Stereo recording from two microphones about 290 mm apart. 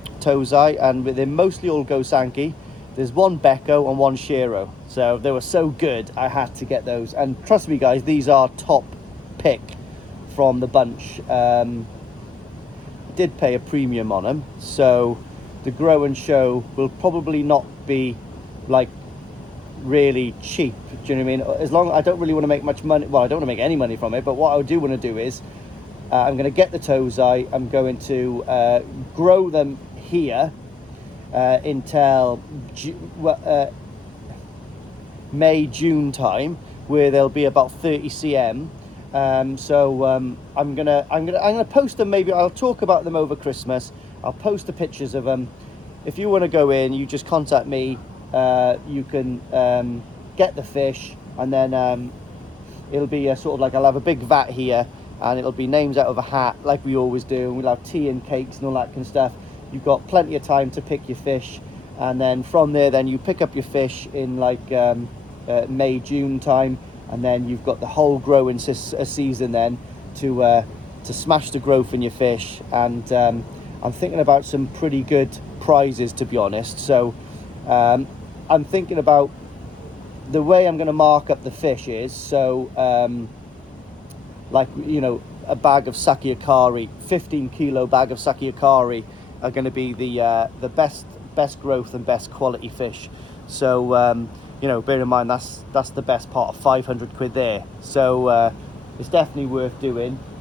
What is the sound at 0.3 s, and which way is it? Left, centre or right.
Speech, centre.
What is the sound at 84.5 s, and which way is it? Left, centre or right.
Speech, right.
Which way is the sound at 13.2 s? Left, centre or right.
Centre.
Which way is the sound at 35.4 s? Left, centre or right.
Right.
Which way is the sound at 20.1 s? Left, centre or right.
Right.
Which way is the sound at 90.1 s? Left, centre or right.
Centre.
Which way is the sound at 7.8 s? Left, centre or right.
Right.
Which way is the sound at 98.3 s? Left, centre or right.
Centre.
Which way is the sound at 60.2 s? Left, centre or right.
Right.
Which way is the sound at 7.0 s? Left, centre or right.
Centre.